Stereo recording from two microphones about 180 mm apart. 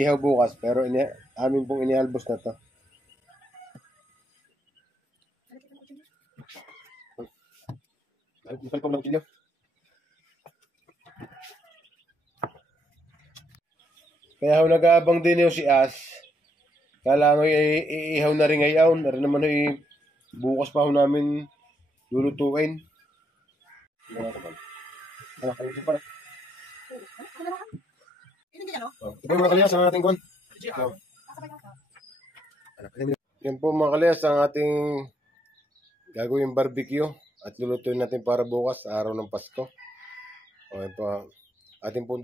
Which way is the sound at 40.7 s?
10° right (ahead or behind).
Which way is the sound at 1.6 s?
15° right (ahead or behind).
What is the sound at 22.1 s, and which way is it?
Speech, 10° left (ahead or behind).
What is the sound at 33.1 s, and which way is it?
Speech, 10° right (ahead or behind).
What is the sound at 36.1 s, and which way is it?
Speech, 10° right (ahead or behind).